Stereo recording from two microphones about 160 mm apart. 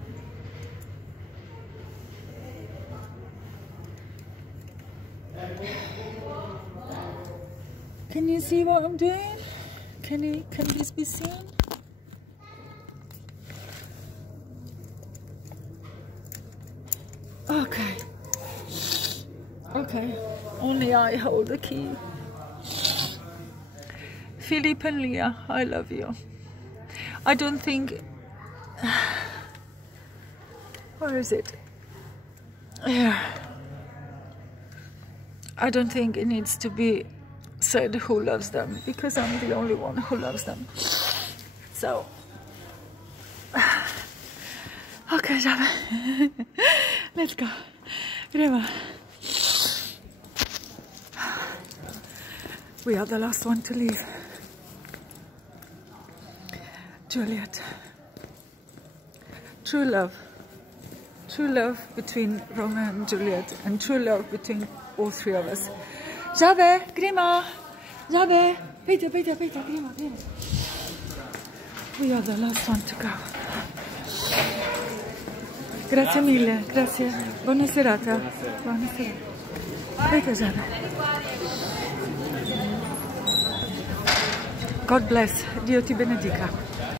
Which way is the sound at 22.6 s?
35° right (ahead or behind).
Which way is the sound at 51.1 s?
15° right (ahead or behind).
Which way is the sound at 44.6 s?
10° right (ahead or behind).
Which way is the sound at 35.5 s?
Centre (ahead or behind).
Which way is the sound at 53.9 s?
15° right (ahead or behind).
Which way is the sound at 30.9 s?
15° right (ahead or behind).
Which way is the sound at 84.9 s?
5° right (ahead or behind).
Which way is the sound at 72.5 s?
10° right (ahead or behind).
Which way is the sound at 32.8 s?
Centre (ahead or behind).